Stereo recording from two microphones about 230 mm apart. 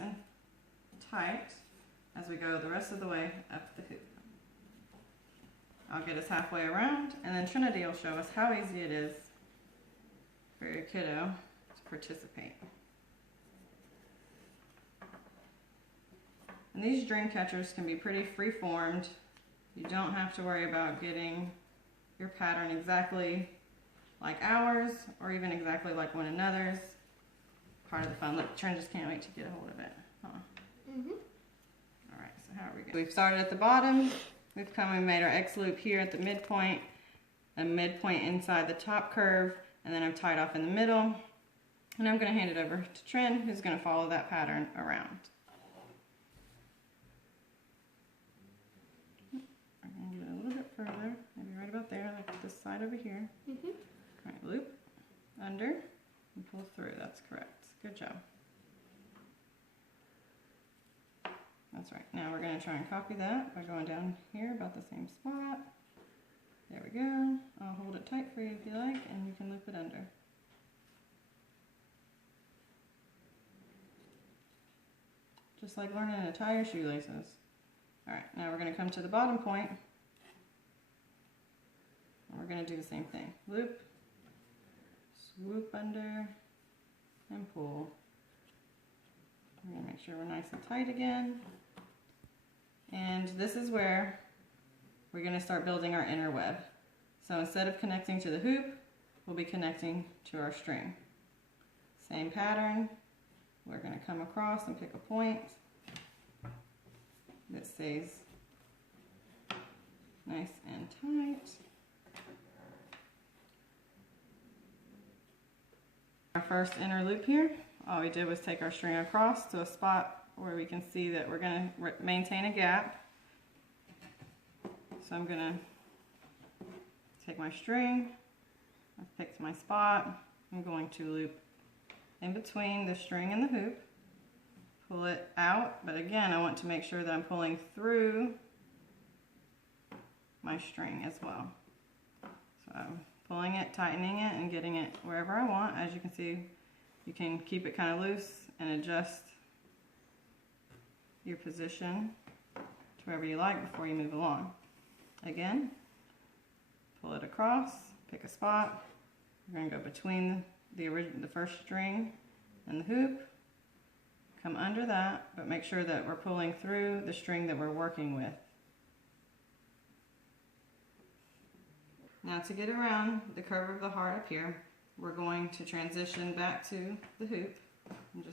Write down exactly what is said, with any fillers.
tight as we go the rest of the way up the hoop. I'll get us halfway around, and then Trinity will show us how easy it is for your kiddo to participate. And these dream catchers can be pretty free-formed. You don't have to worry about getting your pattern exactly like ours, or even exactly like one another's. Part of the fun. Look, Trin just can't wait to get a hold of it. Huh? Mm-hmm. All right, so how are we going? We've started at the bottom. We've come and made our X loop here at the midpoint, a midpoint inside the top curve, and then I've tied off in the middle. And I'm going to hand it over to Trin, who's going to follow that pattern around. I'm going to get a little bit further, maybe right about there, like this side over here. Mm-hmm. All right, loop, under, and pull through. That's correct. Good job. That's right. Now we're going to try and copy that by going down here about the same spot. There we go. I'll hold it tight for you if you like, and you can loop it under. Just like learning to tie your shoelaces. Alright, now we're going to come to the bottom point, and we're going to do the same thing. Loop, swoop under, and pull. We're going to make sure we're nice and tight again. And this is where we're going to start building our inner web. So instead of connecting to the hoop, we'll be connecting to our string. Same pattern. We're going to come across and pick a point that stays nice and tight. Our first inner loop here, all we did was take our string across to a spot where we can see that we're going to maintain a gap. So I'm going to take my string, I've picked my spot, I'm going to loop in between the string and the hoop, pull it out, but again I want to make sure that I'm pulling through my string as well. So I'm pulling it, tightening it, and getting it wherever I want. As you can see, you can keep it kind of loose and adjust your position to wherever you like before you move along. Again, pull it across, pick a spot. We're going to go between the, the first string and the hoop, come under that, but make sure that we're pulling through the string that we're working with. Now to get around the curve of the heart up here, we're going to transition back to the hoop. And just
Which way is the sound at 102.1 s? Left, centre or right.
Left.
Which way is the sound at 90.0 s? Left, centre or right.
Left.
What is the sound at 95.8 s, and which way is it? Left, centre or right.
Speech, left.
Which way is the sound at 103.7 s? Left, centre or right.
Left.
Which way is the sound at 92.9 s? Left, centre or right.
Left.